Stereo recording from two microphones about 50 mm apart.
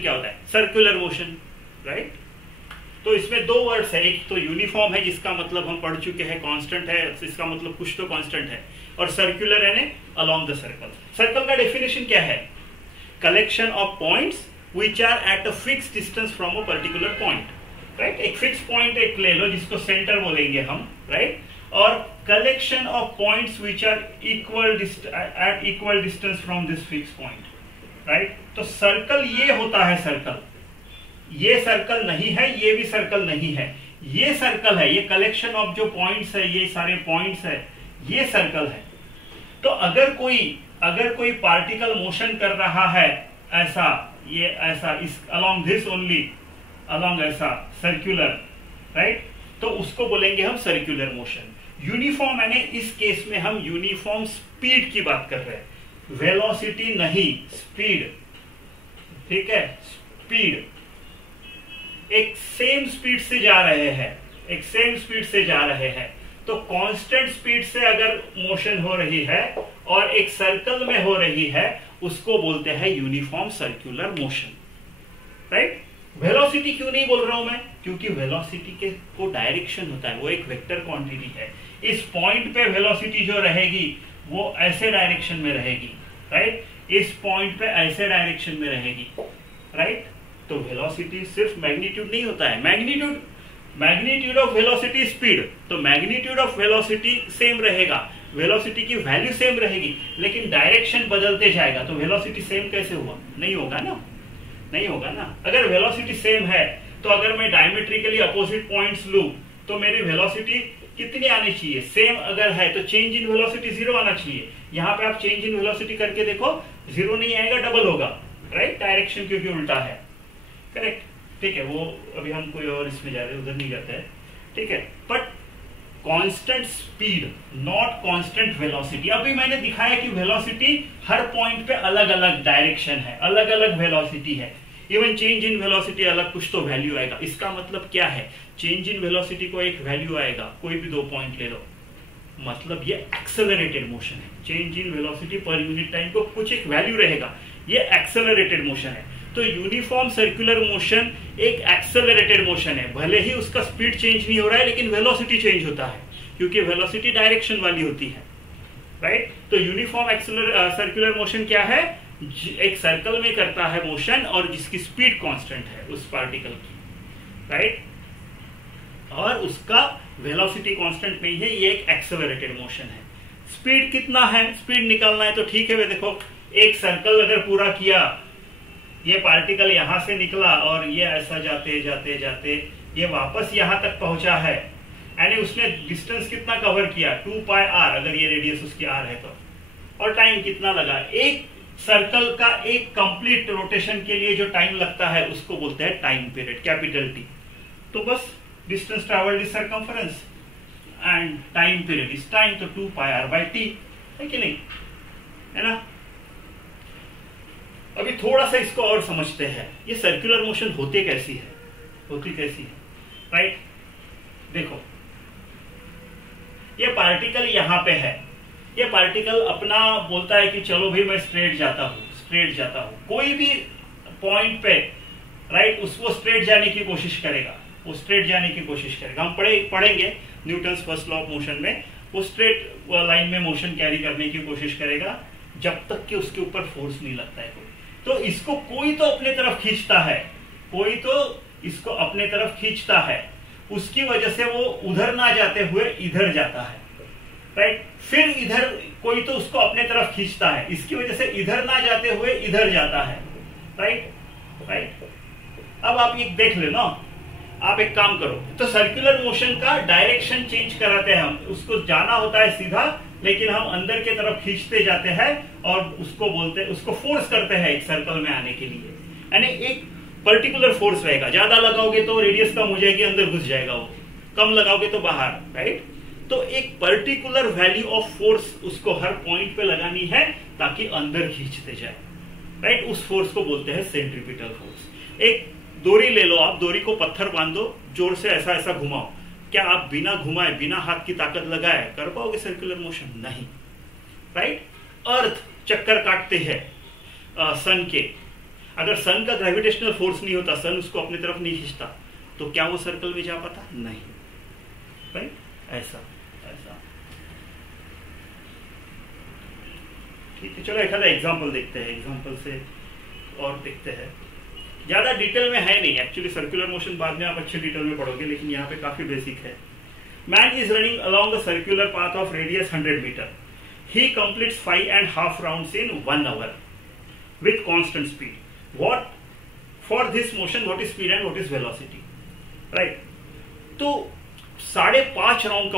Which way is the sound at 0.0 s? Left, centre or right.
Left.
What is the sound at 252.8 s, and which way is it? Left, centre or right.
Speech, centre.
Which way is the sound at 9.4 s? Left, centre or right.
Centre.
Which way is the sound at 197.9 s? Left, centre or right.
Left.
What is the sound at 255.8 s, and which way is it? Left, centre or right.
A man's voice, left.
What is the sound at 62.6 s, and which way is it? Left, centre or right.
Speech, centre.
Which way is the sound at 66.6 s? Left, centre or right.
Left.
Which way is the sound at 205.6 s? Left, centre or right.
Left.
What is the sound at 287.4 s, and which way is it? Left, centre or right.
A man's voice, centre.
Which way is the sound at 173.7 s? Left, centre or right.
Left.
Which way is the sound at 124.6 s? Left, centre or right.
Left.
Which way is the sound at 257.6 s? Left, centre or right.
Left.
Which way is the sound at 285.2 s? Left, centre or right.
Centre.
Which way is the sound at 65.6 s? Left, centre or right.
Centre.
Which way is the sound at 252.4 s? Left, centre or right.
Left.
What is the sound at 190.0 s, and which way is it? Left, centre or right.
A man's voice, left.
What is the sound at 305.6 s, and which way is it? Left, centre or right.
Speech, left.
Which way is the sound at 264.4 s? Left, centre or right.
Left.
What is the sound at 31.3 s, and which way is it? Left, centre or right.
A man's voice, centre.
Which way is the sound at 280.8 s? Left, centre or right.
Left.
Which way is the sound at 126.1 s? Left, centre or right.
Left.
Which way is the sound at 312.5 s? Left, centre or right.
Left.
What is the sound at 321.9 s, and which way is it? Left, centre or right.
A man's voice, left.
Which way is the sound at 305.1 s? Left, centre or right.
Left.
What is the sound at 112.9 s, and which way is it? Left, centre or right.
A man's voice, centre.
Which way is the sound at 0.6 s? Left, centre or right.
Centre.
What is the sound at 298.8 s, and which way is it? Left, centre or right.
A man's voice, left.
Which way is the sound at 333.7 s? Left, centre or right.
Left.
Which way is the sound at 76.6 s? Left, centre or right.
Left.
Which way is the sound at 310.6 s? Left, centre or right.
Left.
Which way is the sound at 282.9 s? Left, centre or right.
Left.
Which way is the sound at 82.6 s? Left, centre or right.
Centre.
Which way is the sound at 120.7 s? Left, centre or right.
Centre.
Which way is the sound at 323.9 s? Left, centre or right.
Left.